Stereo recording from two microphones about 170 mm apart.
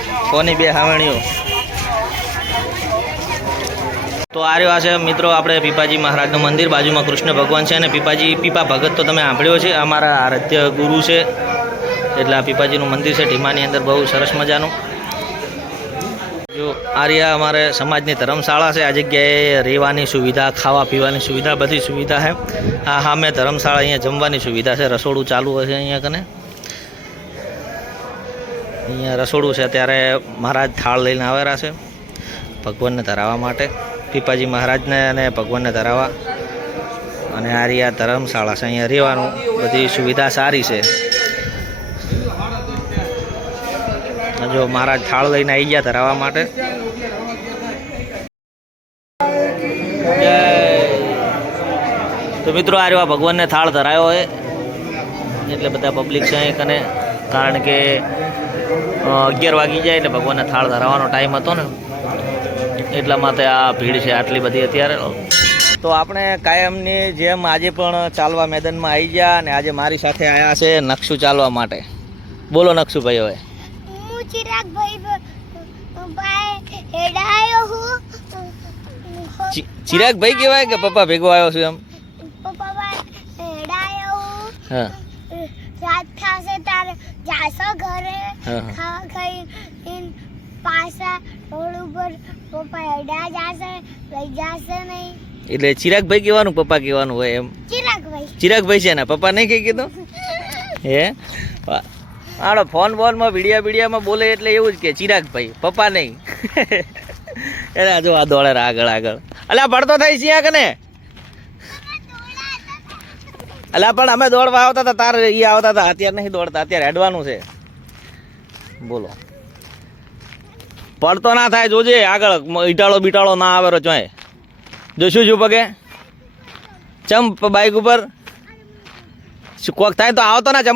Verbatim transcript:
કોની બે હાવણીઓ તો આ રહ્યો છે મિત્રો આપણે પીપાજી મહારાજનું મંદિર, બાજુમાં કૃષ્ણ ભગવાન છે અને પીપાજી પીપા ભગત તો તમે સાંભળ્યો છે, અમારા આરાધ્ય ગુરુ છે, એટલે આ પીપાજીનું મંદિર છે ઢીમાની અંદર, બહુ સરસ મજાનું. જો આ રહ્યા અમારે સમાજની ધર્મશાળા છે, આ જગ્યાએ રહેવાની સુવિધા, ખાવા પીવાની સુવિધા, બધી સુવિધા છે. આ હા મેં ધર્મશાળા, અહીંયા જમવાની સુવિધા છે, રસોડું ચાલુ હશે અહીંયા કને, અહીંયા રસોડું છે. ત્યારે મહારાજ થાળ લઈને આવેલા છે ભગવાનને ધરાવવા માટે, પીપાજી મહારાજને અને ભગવાનને ધરાવવા. અને આ રહ્યા ધર્મશાળા છે, અહીંયા રહેવાનું બધી સુવિધા સારી છે. જો મહારાજ થાળ લઈને આવી ગયા ધરાવવા માટે. તો મિત્રો આ રહ્યો ભગવાનને થાળ ધરાયો હોય એટલે બધા પબ્લિક છે અહીં કને, કારણ કે અગિયાર વાગી જાય એટલે ભગવાનને થાળ ધરાવવાનો ટાઈમ હતો ને, એટલા માટે આ ભીડ છે આટલી બધી અત્યારે. તો આપણે કાયમની જેમ આજે પણ ચાલવા મેદાનમાં આવી ગયા, અને આજે મારી સાથે આવ્યા છે નકશુ ચાલવા માટે. બોલો નકશુ ભાઈ. હવે ચિરાગ ભાઈ હેડાયો હું. ચિરાગ ભાઈ કહેવાય કે પપ્પા ભેગો આવ્યો છું એમ? પપ્પા ભાઈ હેડાયો હું. હા રાત થાશે તારે જાસો ઘરે ખાવા ખાઈ પાછા રોડ ઉપર પપ્પા હેડા જાશે, લઈ જાશે નહીં. એટલે ચિરાગ ભાઈ કહેવાનું, પપ્પા કહેવાનું હોય એમ? ચિરાગ ભાઈ. ચિરાગ ભાઈ છે ને, પપ્પા નહીં કઈ કીધું હે? આડો ફોન બોનમાં વિડીયા વિડીયામાં બોલે એટલે એવું જ કે ચિરાગ ભાઈ, પપ્પા નહીં. એટલે જો આ દોડે આગળ આગળ. અલ્યા પડતો થઈ છે કને? અલ્યા પણ અમે દોડવા આવતા હતા તારે એ આવતા હતા, અત્યારે નહીં દોડતા, અત્યારે હેડવાનું છે. બોલો પડતો ના થાય જોજે, આગળ ઈટાળો બીટાળો ના આવે ચોય. જોશું છું પગે ચમ બાઈક ઉપર કોક થાય તો આવતો ના.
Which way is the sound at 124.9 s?
5° left (ahead or behind).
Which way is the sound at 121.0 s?
15° left (ahead or behind).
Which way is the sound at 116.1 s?
10° right (ahead or behind).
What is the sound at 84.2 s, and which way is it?
Baby cry, 5° left (ahead or behind).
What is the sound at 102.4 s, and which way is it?
Speech, 15° right (ahead or behind).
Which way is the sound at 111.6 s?
Centre (ahead or behind).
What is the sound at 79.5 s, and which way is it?
Speech, centre (ahead or behind).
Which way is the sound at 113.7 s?
10° left (ahead or behind).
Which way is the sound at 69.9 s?
40° right (ahead or behind).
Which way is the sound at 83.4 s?
5° right (ahead or behind).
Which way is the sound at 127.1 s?
5° left (ahead or behind).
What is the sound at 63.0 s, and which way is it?
Speech, centre (ahead or behind).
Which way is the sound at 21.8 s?
5° left (ahead or behind).